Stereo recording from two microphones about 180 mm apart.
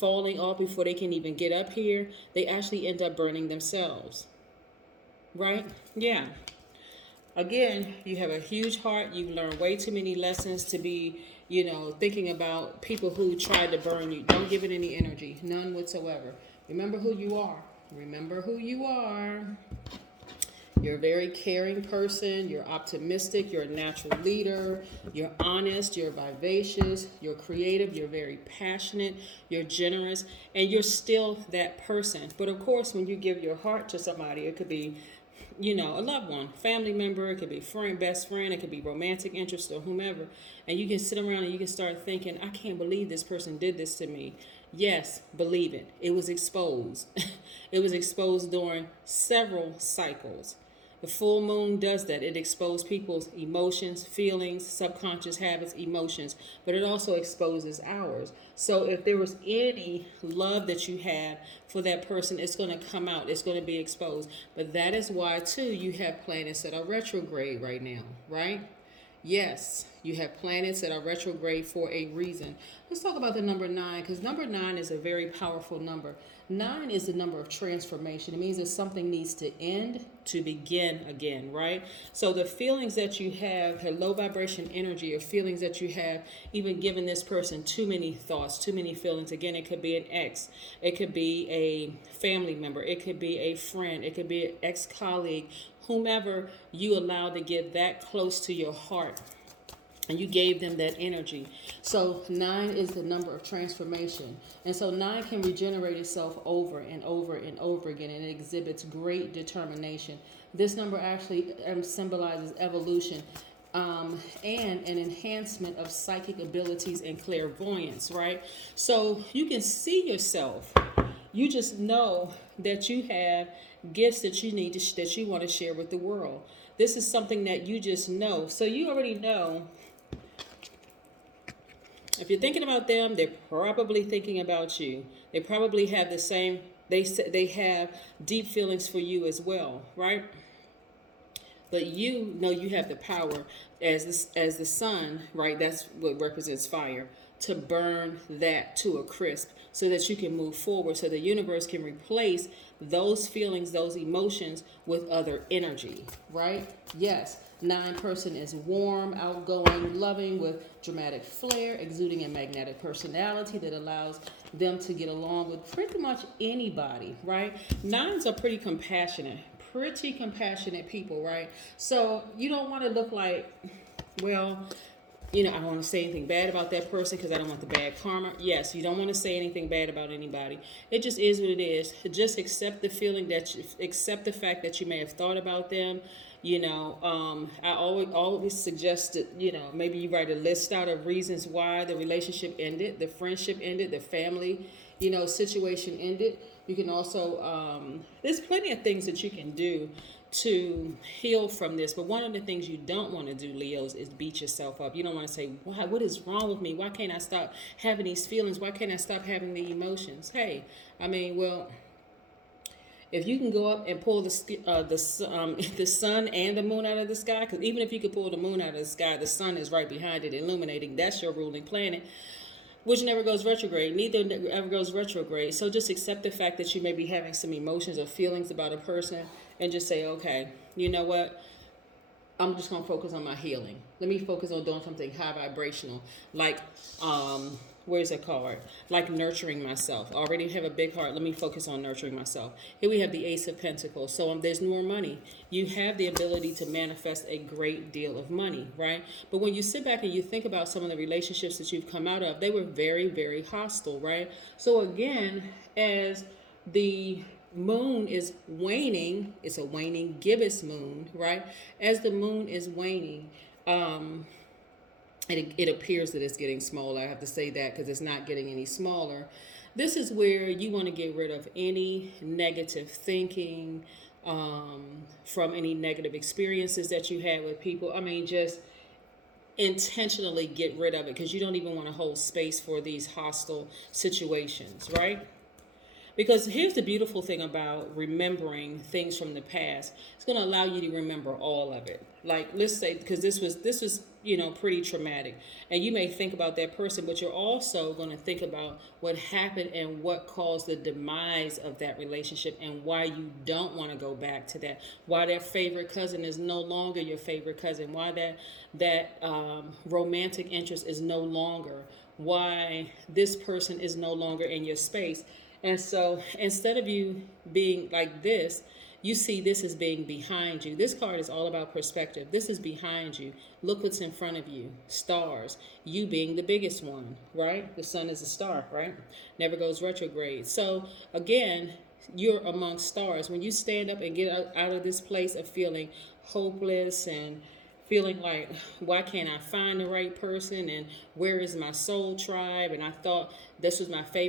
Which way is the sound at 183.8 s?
40° right (ahead or behind).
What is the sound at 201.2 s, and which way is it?
Speech, 35° right (ahead or behind).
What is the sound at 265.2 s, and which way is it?
A woman's voice, 45° right (ahead or behind).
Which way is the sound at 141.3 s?
40° right (ahead or behind).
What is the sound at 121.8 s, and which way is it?
A woman's voice, 40° right (ahead or behind).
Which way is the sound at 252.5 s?
40° right (ahead or behind).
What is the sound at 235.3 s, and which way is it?
Speech, 45° right (ahead or behind).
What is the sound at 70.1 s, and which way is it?
A woman's voice, 50° right (ahead or behind).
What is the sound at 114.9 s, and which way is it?
A woman's voice, 55° right (ahead or behind).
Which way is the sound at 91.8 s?
40° right (ahead or behind).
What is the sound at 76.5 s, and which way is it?
A woman's voice, 50° right (ahead or behind).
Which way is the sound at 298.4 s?
35° right (ahead or behind).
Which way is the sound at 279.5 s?
35° right (ahead or behind).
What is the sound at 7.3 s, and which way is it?
Speech, 45° right (ahead or behind).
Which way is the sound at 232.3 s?
40° right (ahead or behind).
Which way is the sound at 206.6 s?
35° right (ahead or behind).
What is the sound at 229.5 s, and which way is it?
Speech, 40° right (ahead or behind).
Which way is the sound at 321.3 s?
35° right (ahead or behind).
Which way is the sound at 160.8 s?
55° right (ahead or behind).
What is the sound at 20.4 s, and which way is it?
Speech, 45° right (ahead or behind).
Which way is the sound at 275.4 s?
40° right (ahead or behind).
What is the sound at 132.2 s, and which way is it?
A woman's voice, 40° right (ahead or behind).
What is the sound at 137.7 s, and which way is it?
A woman's voice, 40° right (ahead or behind).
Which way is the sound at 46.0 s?
35° right (ahead or behind).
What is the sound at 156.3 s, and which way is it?
Speech, 55° right (ahead or behind).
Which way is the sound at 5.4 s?
35° right (ahead or behind).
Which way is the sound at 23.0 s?
45° right (ahead or behind).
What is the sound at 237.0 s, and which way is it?
Speech, 35° right (ahead or behind).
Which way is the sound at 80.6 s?
45° right (ahead or behind).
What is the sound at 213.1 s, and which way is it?
A man's voice, 40° right (ahead or behind).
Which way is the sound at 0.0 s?
35° right (ahead or behind).